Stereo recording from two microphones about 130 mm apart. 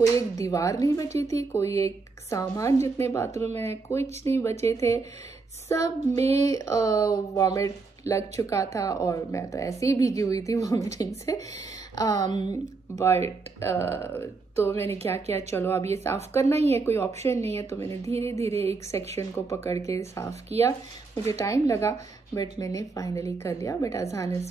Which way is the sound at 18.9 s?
20° left (ahead or behind).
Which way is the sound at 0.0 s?
25° left (ahead or behind).